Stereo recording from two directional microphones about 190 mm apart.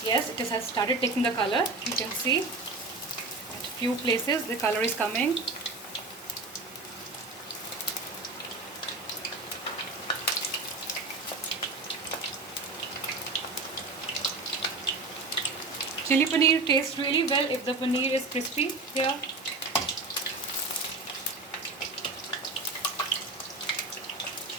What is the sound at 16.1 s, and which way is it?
Speech, 15° left (ahead or behind).